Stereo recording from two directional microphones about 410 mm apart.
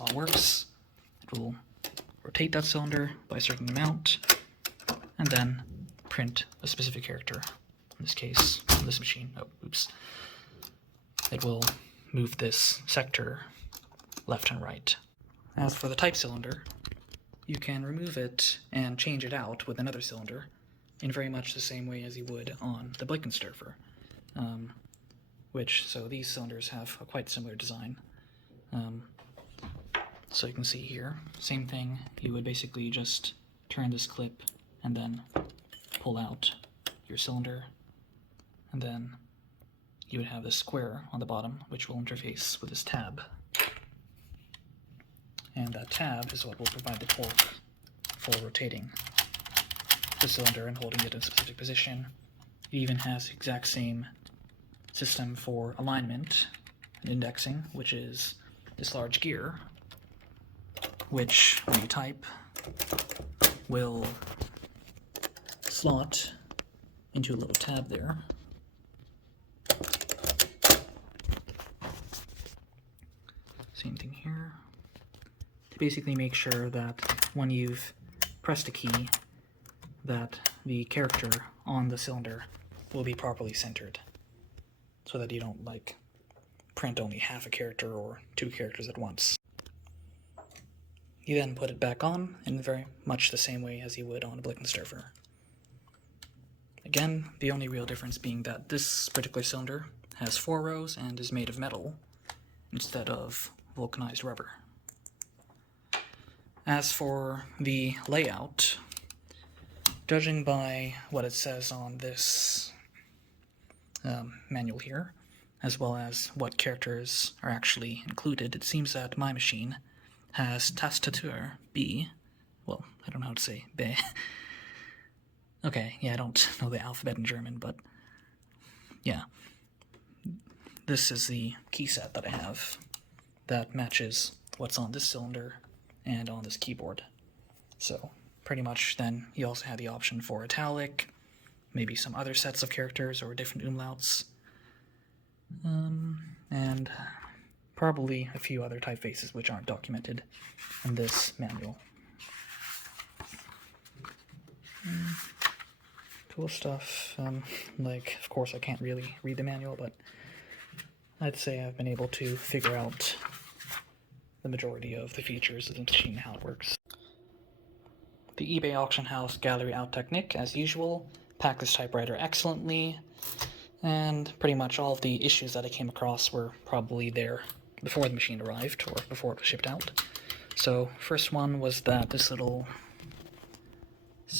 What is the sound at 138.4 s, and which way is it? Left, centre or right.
Speech, centre.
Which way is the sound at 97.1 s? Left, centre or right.
Centre.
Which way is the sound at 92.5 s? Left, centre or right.
Centre.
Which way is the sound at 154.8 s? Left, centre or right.
Centre.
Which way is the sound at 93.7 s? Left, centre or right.
Centre.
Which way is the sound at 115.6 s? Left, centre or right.
Centre.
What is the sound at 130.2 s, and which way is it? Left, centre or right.
Speech, centre.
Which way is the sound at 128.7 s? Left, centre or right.
Centre.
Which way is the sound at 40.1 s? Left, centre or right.
Centre.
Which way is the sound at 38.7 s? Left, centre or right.
Centre.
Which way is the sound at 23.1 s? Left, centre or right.
Centre.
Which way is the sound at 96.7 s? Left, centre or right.
Centre.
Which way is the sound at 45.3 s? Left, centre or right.
Centre.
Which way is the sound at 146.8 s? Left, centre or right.
Centre.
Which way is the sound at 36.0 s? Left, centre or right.
Centre.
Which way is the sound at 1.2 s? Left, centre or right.
Centre.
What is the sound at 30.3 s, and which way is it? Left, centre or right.
Speech, centre.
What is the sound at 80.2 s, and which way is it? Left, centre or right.
Speech, centre.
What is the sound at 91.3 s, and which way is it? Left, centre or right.
Speech, centre.